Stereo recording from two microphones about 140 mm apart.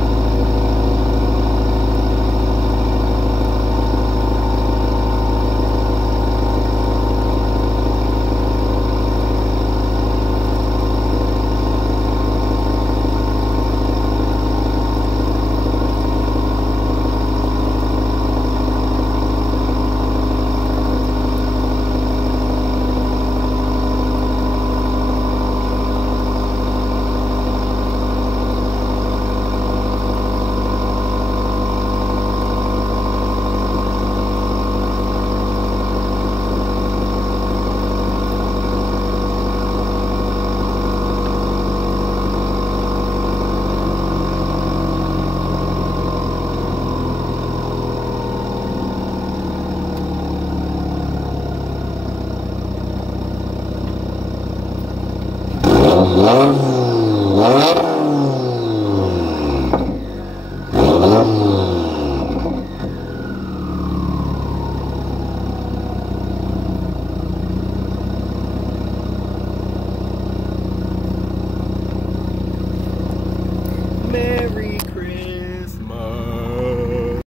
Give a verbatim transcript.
Merry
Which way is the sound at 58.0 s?
20° right (ahead or behind).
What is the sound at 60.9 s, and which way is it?
Vehicle, centre (ahead or behind).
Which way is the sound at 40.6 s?
20° right (ahead or behind).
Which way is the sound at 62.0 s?
20° right (ahead or behind).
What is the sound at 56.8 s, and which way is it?
Vehicle, 20° right (ahead or behind).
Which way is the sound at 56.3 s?
Centre (ahead or behind).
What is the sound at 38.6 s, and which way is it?
Engine, 20° right (ahead or behind).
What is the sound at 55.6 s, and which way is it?
Vehicle, 20° right (ahead or behind).